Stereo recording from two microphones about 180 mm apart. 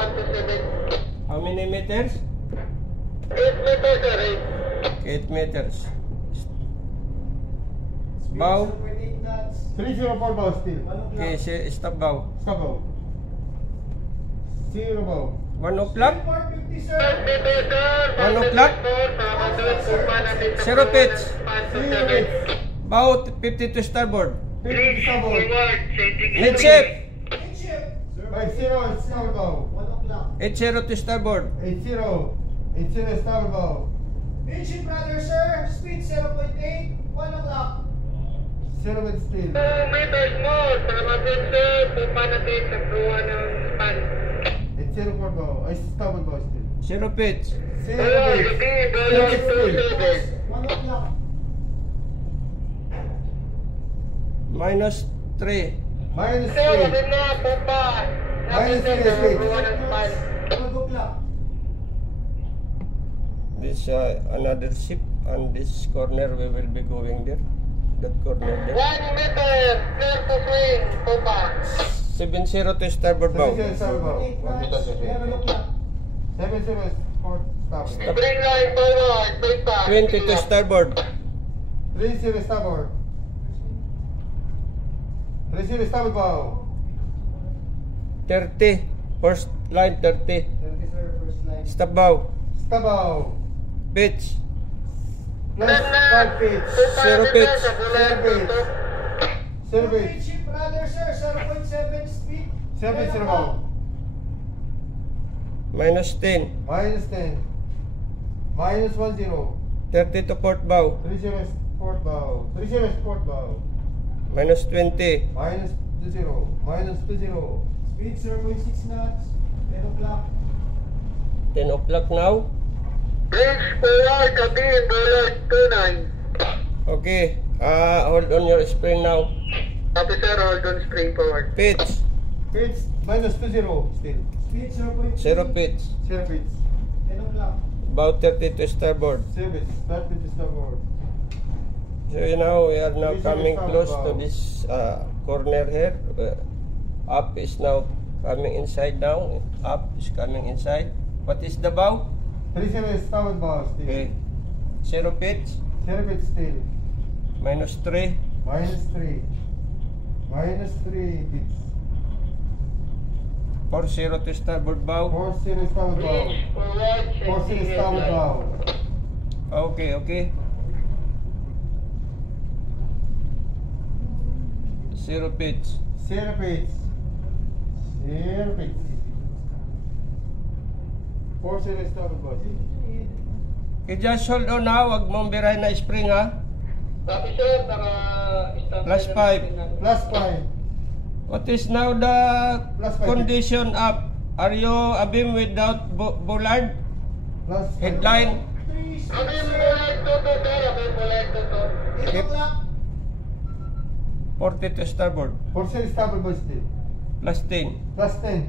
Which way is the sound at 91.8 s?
60° right (ahead or behind).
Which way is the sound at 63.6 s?
40° right (ahead or behind).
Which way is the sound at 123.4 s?
15° left (ahead or behind).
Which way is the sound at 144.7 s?
40° right (ahead or behind).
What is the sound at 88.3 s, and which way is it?
Speech, 45° right (ahead or behind).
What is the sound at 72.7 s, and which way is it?
Speech, 45° right (ahead or behind).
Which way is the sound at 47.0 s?
20° right (ahead or behind).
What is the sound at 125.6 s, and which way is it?
Speech, 15° right (ahead or behind).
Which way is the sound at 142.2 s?
35° right (ahead or behind).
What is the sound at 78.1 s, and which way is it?
A man's voice, 20° right (ahead or behind).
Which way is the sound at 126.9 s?
55° right (ahead or behind).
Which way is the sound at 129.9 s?
15° right (ahead or behind).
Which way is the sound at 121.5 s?
30° right (ahead or behind).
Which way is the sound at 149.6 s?
Centre (ahead or behind).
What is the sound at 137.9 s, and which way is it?
Speech, 35° right (ahead or behind).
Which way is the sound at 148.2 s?
10° right (ahead or behind).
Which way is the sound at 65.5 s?
35° right (ahead or behind).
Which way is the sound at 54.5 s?
20° right (ahead or behind).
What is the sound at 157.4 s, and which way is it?
Speech, 10° left (ahead or behind).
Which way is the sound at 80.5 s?
40° right (ahead or behind).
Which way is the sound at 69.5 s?
20° right (ahead or behind).